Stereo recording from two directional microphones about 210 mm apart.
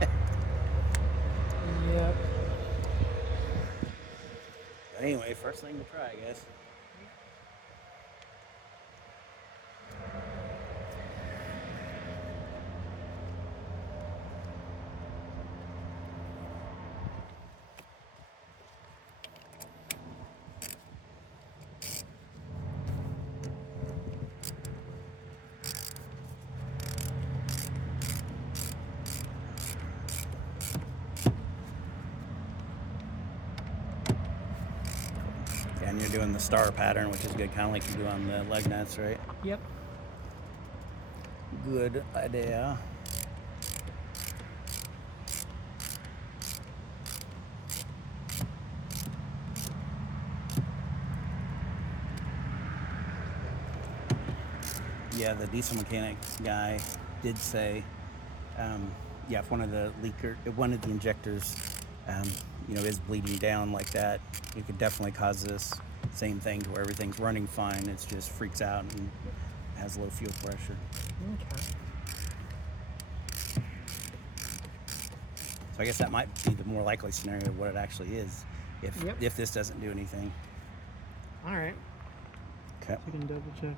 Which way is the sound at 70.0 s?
60° right (ahead or behind).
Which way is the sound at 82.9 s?
35° right (ahead or behind).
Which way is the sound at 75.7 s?
50° right (ahead or behind).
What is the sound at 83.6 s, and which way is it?
Speech, 30° left (ahead or behind).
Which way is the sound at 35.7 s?
50° right (ahead or behind).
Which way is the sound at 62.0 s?
45° right (ahead or behind).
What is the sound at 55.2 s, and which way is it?
Speech, 50° right (ahead or behind).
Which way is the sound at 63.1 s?
50° right (ahead or behind).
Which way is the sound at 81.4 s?
40° left (ahead or behind).